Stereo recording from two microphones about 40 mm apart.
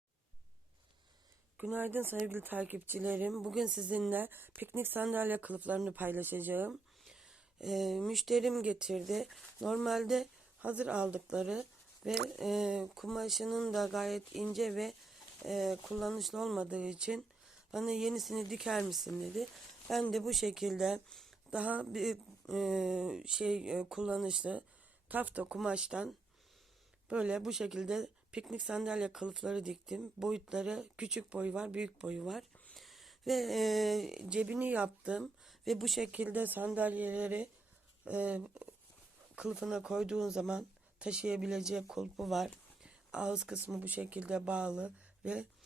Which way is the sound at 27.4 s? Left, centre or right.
Centre.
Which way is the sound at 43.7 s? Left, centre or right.
Right.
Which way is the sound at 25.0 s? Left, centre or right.
Right.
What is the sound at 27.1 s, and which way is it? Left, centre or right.
Speech, right.